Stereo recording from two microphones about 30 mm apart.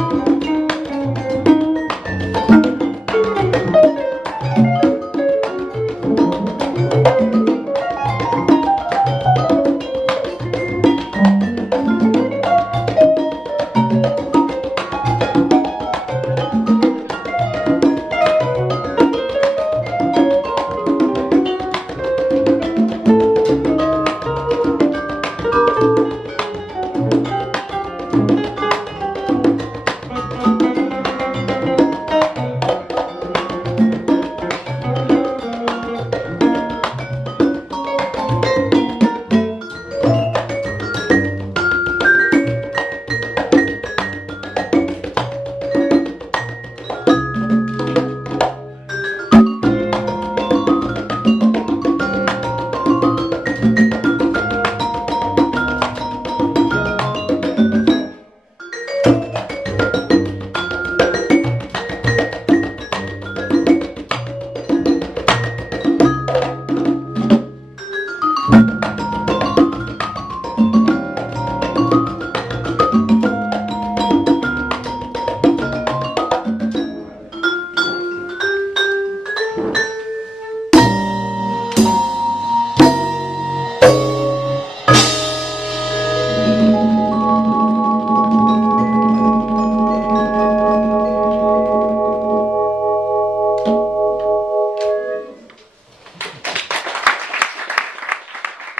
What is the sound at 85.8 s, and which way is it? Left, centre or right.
Music, centre.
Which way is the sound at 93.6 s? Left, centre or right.
Centre.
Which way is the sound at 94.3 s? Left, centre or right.
Left.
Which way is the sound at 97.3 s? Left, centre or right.
Right.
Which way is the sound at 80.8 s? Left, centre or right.
Centre.